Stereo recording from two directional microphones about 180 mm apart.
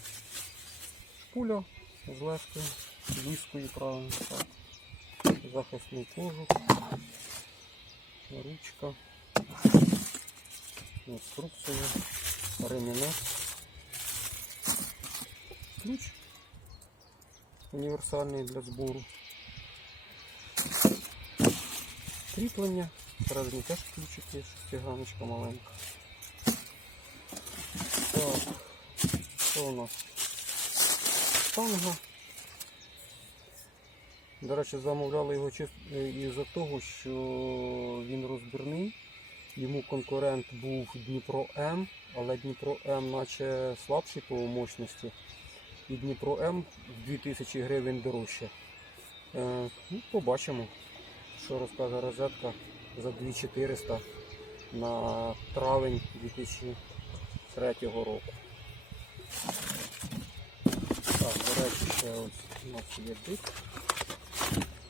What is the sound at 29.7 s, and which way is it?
Speech, 10° right (ahead or behind).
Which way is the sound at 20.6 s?
20° right (ahead or behind).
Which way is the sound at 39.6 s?
15° right (ahead or behind).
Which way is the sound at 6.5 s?
5° right (ahead or behind).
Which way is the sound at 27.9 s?
10° left (ahead or behind).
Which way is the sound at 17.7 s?
15° right (ahead or behind).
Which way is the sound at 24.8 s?
10° right (ahead or behind).